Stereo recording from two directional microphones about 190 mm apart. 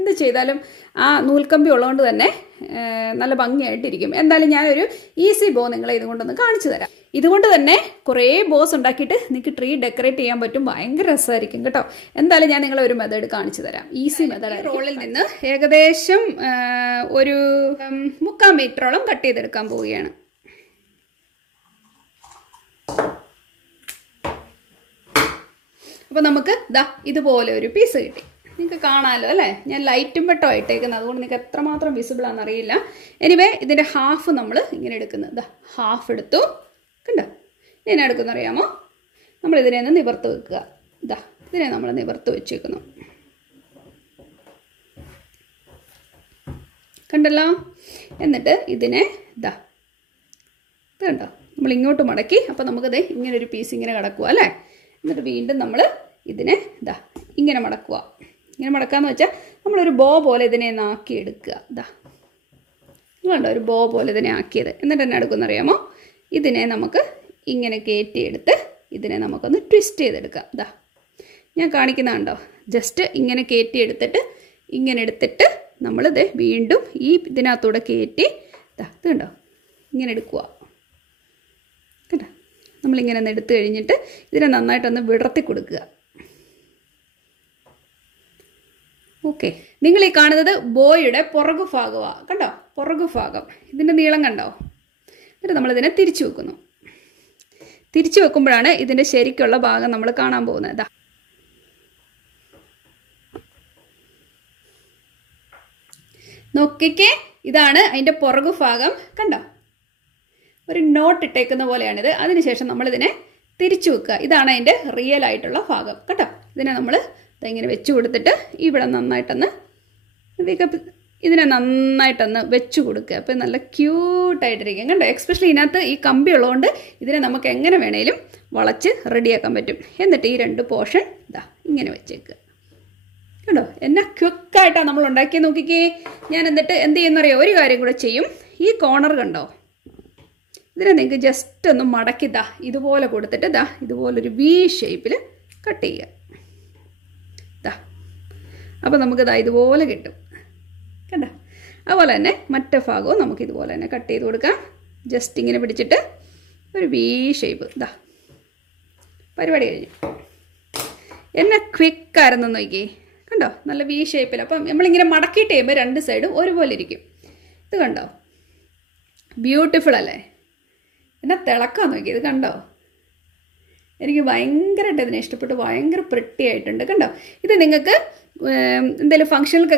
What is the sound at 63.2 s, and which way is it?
Speech, 45° right (ahead or behind).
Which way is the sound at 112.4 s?
40° right (ahead or behind).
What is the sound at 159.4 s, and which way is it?
Speech, 55° right (ahead or behind).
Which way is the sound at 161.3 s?
55° right (ahead or behind).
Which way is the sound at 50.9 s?
55° right (ahead or behind).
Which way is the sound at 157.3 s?
55° right (ahead or behind).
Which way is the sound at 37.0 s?
55° right (ahead or behind).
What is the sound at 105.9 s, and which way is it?
Speech, 45° right (ahead or behind).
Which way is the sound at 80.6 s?
40° right (ahead or behind).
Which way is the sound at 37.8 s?
55° right (ahead or behind).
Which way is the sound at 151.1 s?
45° right (ahead or behind).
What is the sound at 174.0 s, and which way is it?
A woman's voice, 45° right (ahead or behind).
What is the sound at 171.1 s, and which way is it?
A woman's voice, 40° right (ahead or behind).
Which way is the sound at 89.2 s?
55° right (ahead or behind).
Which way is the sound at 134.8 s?
35° right (ahead or behind).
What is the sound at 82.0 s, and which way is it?
Speech, 55° right (ahead or behind).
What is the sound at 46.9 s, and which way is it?
A woman's voice, 50° right (ahead or behind).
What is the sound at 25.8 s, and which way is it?
Speech, 55° right (ahead or behind).